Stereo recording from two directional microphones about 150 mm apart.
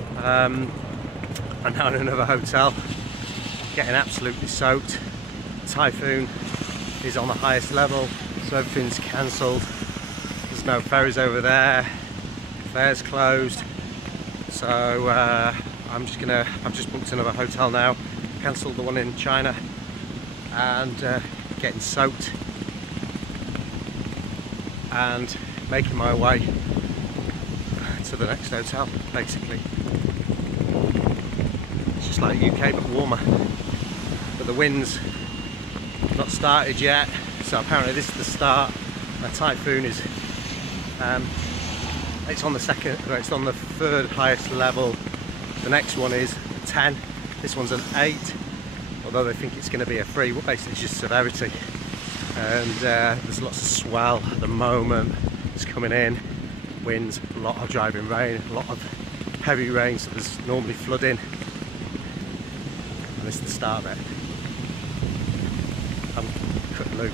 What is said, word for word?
Um, and now in another hotel, getting absolutely soaked. Typhoon is on the highest level, so everything's cancelled. There's no ferries over there, fair's closed. So uh, I'm just gonna, I've just booked another hotel now, cancelled the one in China, and uh, getting soaked and making my way to the next hotel, basically. It's just like U K but warmer, but the wind's not started yet, so apparently this is the start. The typhoon is um, it's on the second, it's on the third highest level. The next one is ten, this one's an eight, although they think it's going to be a three. Well, basically it's just severity, and uh, there's lots of swell at the moment. It's coming in, winds, a lot of driving rain, a lot of heavy rain, so there's normally flooding, and this is the start of it. I'm cutting loose.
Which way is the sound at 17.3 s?
20° right (ahead or behind).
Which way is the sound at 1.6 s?
15° right (ahead or behind).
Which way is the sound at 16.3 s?
15° right (ahead or behind).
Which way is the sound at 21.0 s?
35° right (ahead or behind).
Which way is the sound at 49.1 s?
20° right (ahead or behind).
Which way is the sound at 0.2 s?
15° right (ahead or behind).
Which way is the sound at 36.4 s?
15° right (ahead or behind).